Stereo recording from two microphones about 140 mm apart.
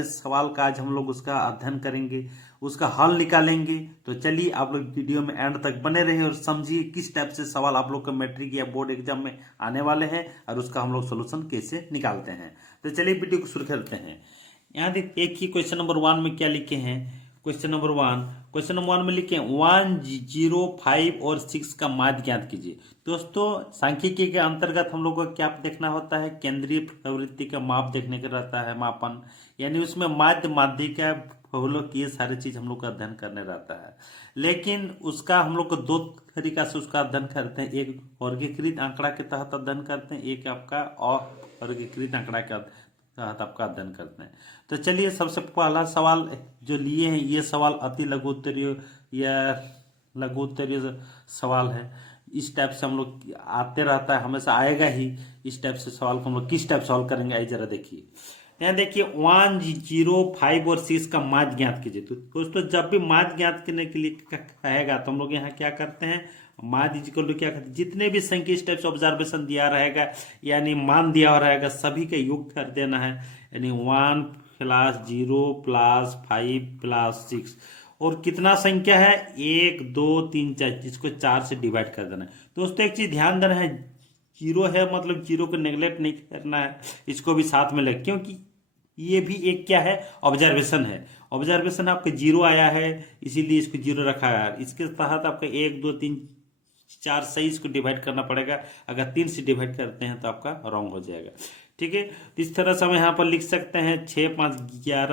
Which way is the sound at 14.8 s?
55° left (ahead or behind).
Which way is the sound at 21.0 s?
40° left (ahead or behind).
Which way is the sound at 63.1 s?
65° left (ahead or behind).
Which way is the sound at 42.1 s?
30° left (ahead or behind).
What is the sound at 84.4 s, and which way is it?
Speech, 60° left (ahead or behind).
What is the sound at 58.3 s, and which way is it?
Speech, 60° left (ahead or behind).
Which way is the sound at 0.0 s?
25° left (ahead or behind).